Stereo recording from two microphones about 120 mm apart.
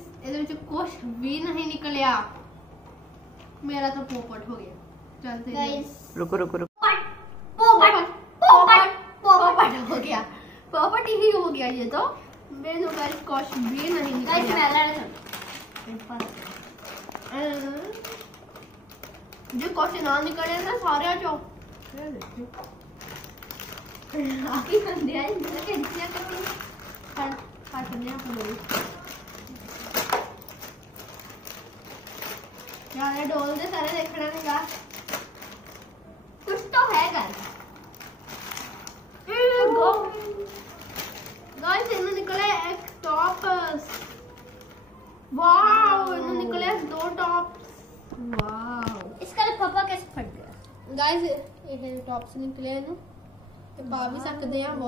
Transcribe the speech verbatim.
ਇਹਦੇ ਵਿੱਚ ਕੁਝ ਵੀ ਨਹੀਂ ਨਿਕਲਿਆ। ਮੇਰਾ ਤਾਂ पोपट हो गया। चलते गाइस रुको रुको रुको पोपट पोपट पोपट हो गया। पोपट ही हो गया ये तो। मेरे तो गाइस कुछ भी नहीं निकला। गाइस मैं लड़ा जो कुछ ना निकले ना सारे चो आकी बंदे आई मैंने कैंसिया कर हट हट ने अपन यार डोल दे सारे देखना नहीं का कुछ तो है गाइस। गो गाइस इन्होंने निकले एक टॉप्स। वाओ इन्होंने निकले दो टॉप्स। वाओ इसका पापा कैसे फट गया गाइस। ये टॉप्स निकले नु ते पा भी सकते हैं।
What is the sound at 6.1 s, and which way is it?
A woman's voice, 10° left (ahead or behind).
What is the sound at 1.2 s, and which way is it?
A woman's voice, 10° left (ahead or behind).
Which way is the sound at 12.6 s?
10° left (ahead or behind).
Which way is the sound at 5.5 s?
35° left (ahead or behind).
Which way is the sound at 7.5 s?
30° left (ahead or behind).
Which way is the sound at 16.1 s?
20° left (ahead or behind).